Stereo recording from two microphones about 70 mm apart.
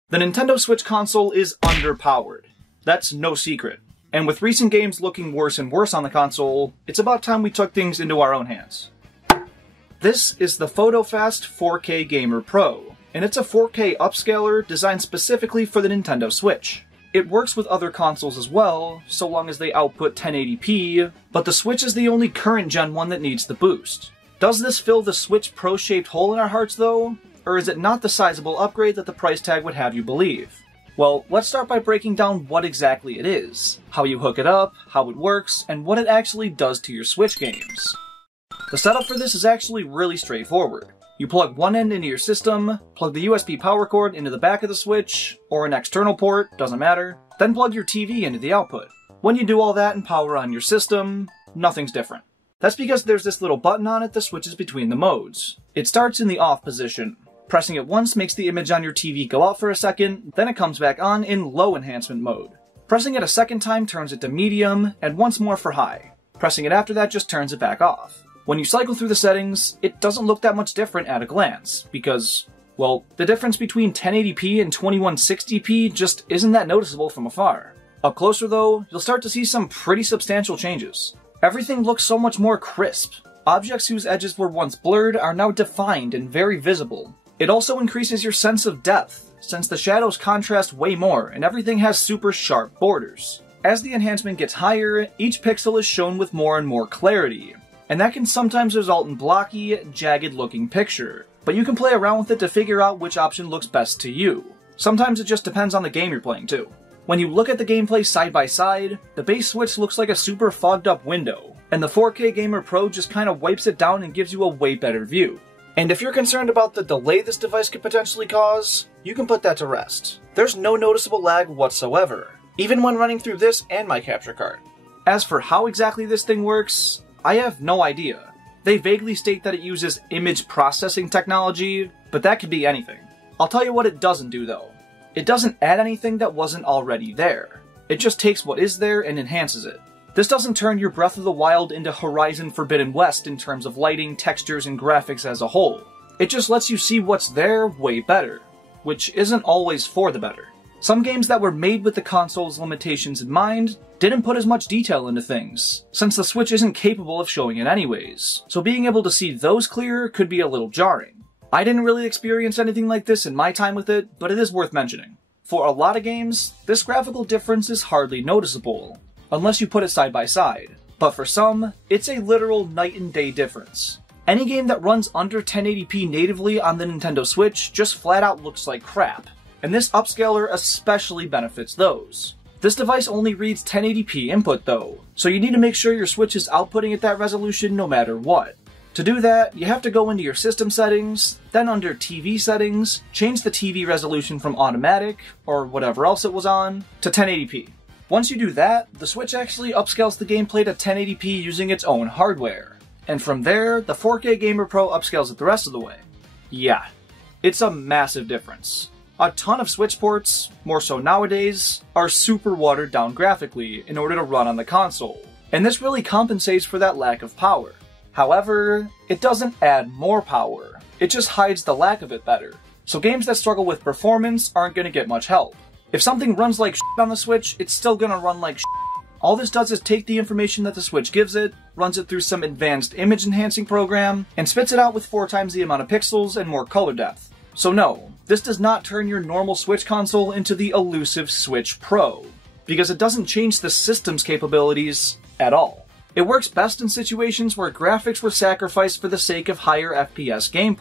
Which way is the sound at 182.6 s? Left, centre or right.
Centre.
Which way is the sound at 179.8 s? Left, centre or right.
Centre.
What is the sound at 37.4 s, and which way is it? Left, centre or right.
Speech, centre.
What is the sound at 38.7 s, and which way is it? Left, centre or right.
Speech, centre.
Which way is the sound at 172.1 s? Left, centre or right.
Centre.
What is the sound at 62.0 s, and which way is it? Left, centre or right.
Speech, right.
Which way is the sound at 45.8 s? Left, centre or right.
Right.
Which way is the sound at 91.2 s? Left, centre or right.
Centre.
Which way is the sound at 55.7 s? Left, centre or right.
Right.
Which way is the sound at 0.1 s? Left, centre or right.
Centre.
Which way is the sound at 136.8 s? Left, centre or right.
Centre.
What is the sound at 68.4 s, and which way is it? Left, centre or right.
Speech, centre.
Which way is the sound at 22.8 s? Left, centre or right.
Centre.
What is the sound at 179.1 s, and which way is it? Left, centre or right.
Music, centre.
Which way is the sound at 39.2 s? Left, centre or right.
Centre.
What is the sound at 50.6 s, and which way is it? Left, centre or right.
Speech, centre.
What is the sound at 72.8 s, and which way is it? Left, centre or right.
Speech, right.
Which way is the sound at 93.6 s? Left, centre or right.
Centre.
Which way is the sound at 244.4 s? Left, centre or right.
Centre.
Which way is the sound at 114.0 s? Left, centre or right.
Right.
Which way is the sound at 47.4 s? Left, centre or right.
Centre.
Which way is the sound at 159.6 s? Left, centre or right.
Centre.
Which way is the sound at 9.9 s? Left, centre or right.
Centre.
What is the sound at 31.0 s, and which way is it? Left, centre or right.
Speech, centre.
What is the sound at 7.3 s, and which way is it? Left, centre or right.
Speech, centre.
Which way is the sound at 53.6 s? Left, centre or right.
Centre.